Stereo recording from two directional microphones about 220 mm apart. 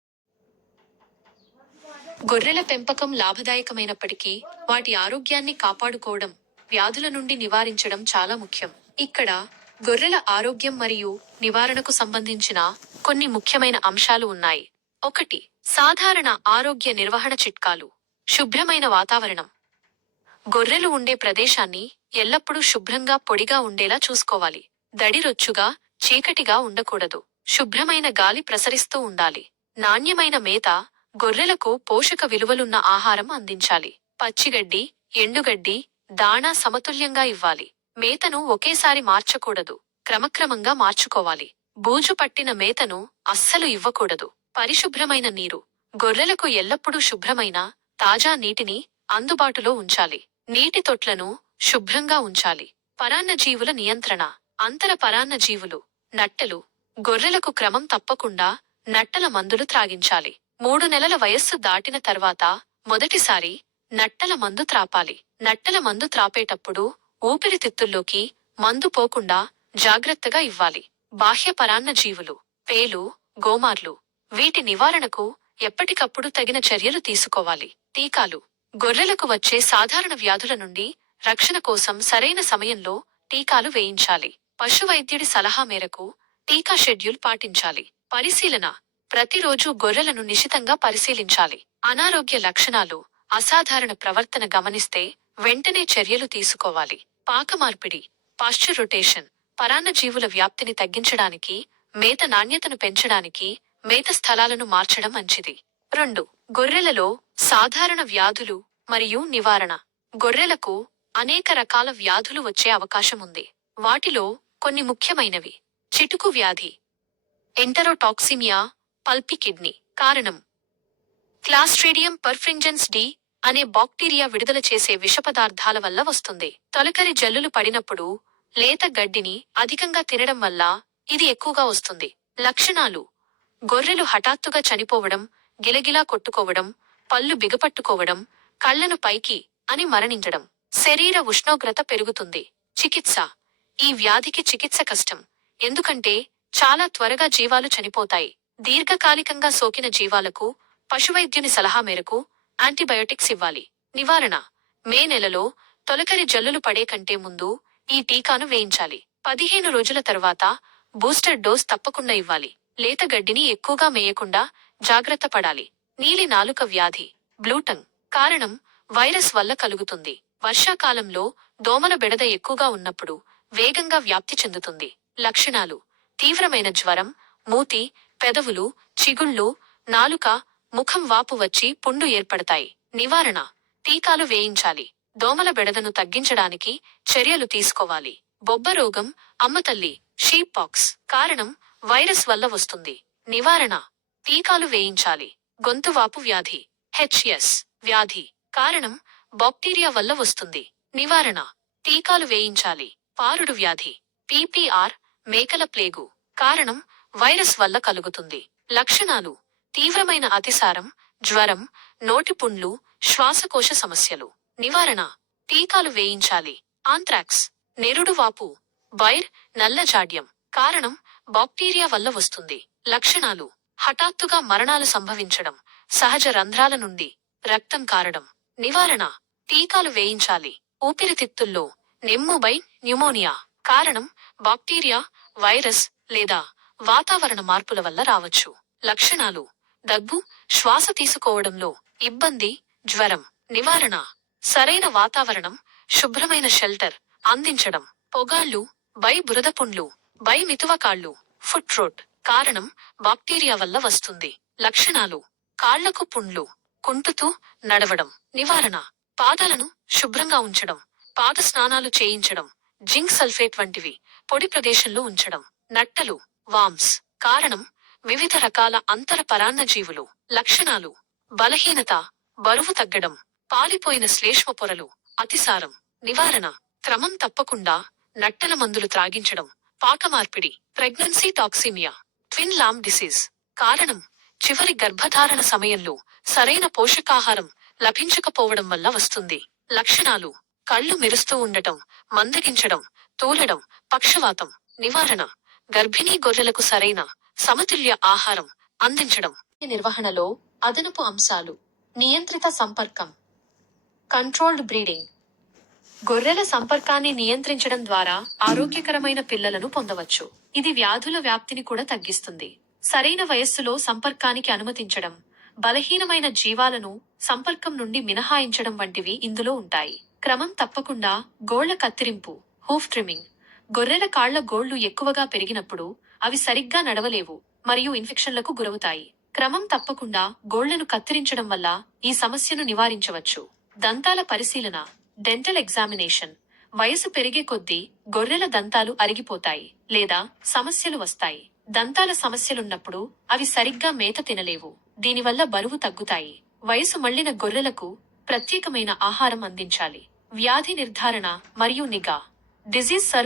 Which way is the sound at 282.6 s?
55° right (ahead or behind).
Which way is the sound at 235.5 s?
55° right (ahead or behind).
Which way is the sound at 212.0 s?
55° right (ahead or behind).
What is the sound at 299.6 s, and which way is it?
A woman's voice, 15° left (ahead or behind).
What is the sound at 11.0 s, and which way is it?
A woman's voice, 45° right (ahead or behind).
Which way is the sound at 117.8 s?
55° right (ahead or behind).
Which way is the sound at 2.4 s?
10° right (ahead or behind).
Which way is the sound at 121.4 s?
55° right (ahead or behind).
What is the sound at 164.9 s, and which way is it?
A woman's voice, 55° right (ahead or behind).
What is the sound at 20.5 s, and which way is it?
A woman's voice, 55° right (ahead or behind).